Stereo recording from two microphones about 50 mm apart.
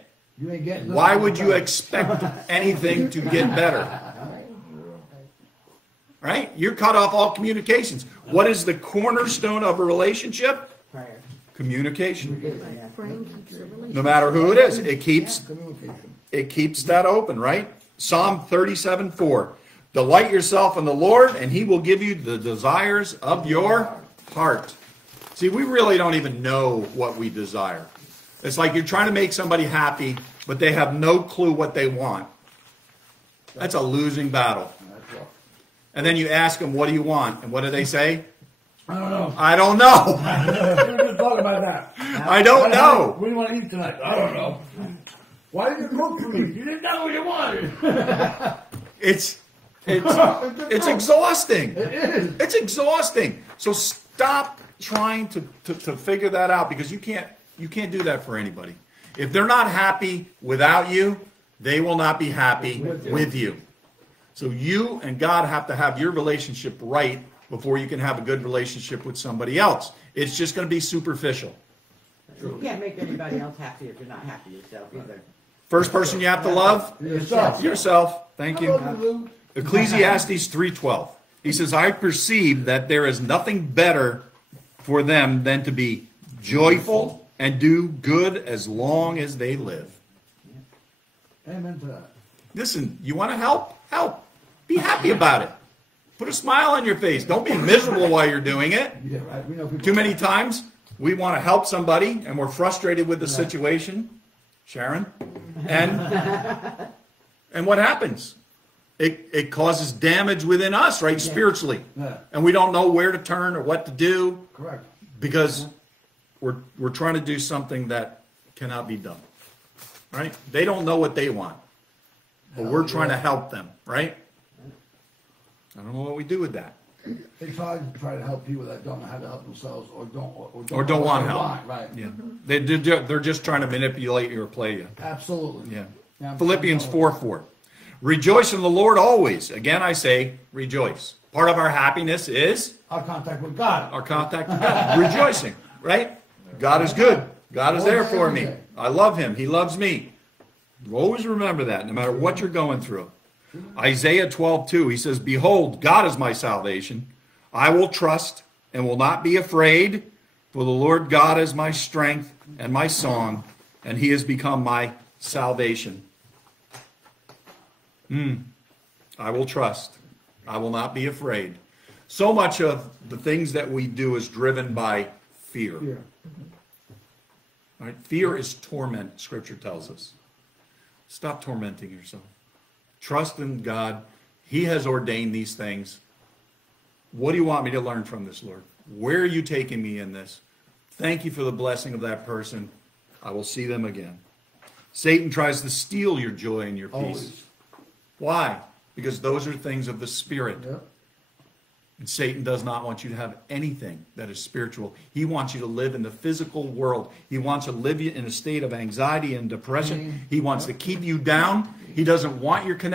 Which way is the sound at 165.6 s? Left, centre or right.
Centre.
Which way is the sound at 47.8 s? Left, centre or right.
Left.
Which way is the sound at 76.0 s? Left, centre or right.
Centre.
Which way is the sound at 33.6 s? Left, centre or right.
Centre.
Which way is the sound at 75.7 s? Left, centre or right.
Centre.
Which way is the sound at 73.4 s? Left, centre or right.
Centre.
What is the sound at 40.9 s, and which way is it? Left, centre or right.
Chuckle, left.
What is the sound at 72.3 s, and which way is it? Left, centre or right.
A woman's voice, right.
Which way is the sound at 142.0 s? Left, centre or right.
Centre.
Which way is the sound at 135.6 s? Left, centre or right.
Centre.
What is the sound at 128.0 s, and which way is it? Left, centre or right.
Speech, left.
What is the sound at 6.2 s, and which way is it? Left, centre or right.
Speech, centre.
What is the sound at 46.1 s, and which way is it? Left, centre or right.
A man's voice, right.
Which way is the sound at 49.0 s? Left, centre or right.
Centre.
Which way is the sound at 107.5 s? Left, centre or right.
Centre.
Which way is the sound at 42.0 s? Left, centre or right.
Centre.